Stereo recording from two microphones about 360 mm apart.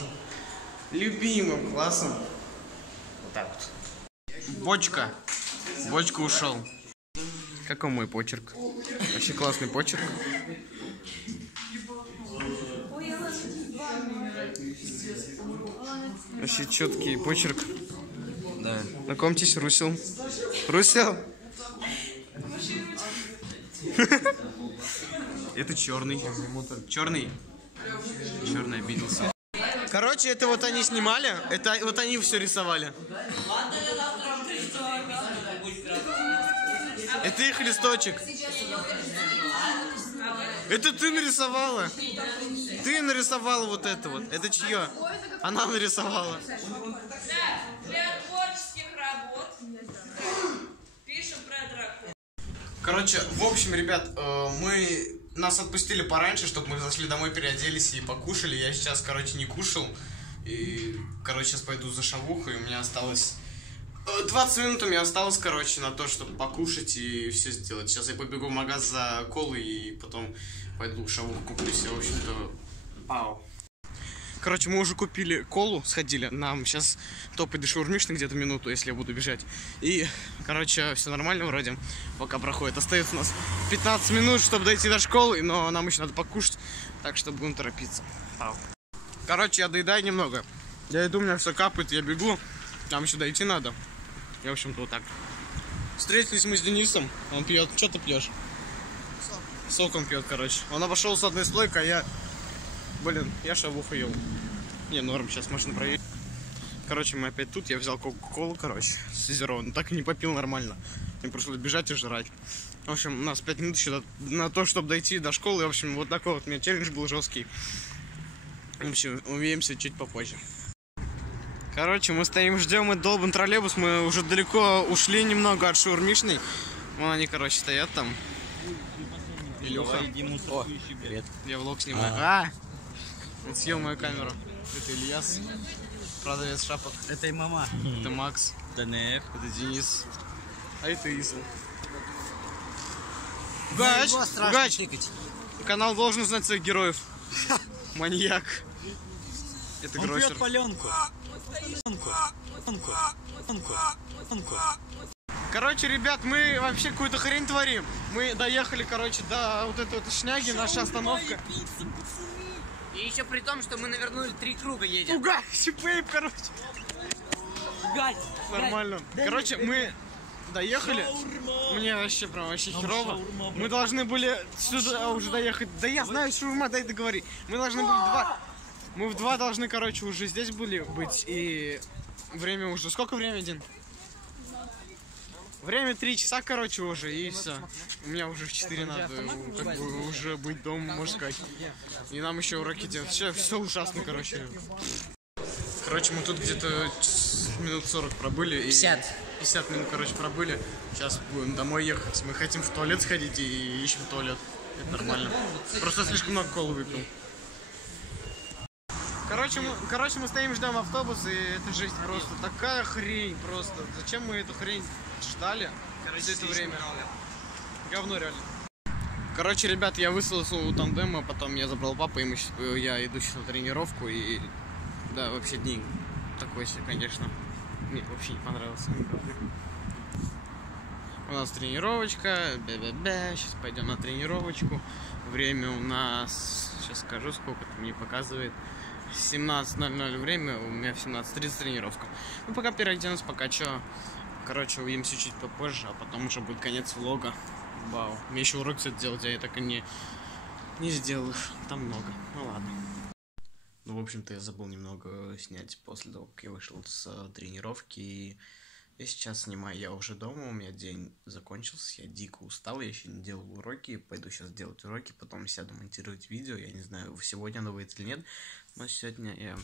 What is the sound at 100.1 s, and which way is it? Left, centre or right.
Speech, centre.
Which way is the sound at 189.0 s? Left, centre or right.
Right.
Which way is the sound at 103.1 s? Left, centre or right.
Centre.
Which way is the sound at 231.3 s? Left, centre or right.
Centre.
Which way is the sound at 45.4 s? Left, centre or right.
Centre.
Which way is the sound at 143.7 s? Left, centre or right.
Centre.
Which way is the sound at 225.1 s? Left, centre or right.
Centre.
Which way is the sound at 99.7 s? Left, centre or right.
Centre.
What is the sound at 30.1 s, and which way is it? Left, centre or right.
Speech, centre.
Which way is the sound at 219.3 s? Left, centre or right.
Centre.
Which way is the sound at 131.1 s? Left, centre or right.
Centre.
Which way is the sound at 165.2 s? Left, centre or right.
Centre.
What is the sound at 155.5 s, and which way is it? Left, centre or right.
Speech, centre.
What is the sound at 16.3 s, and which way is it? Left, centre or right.
Speech, centre.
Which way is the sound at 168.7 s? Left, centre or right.
Centre.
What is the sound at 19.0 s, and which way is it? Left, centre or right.
A man's voice, centre.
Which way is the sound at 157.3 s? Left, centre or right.
Centre.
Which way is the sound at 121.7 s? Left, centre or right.
Centre.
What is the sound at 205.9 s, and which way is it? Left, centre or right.
Speech, centre.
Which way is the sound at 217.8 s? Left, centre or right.
Centre.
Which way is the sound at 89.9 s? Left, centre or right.
Centre.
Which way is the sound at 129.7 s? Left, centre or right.
Right.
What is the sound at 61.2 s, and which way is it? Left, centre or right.
Speech, centre.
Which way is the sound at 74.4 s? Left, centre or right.
Centre.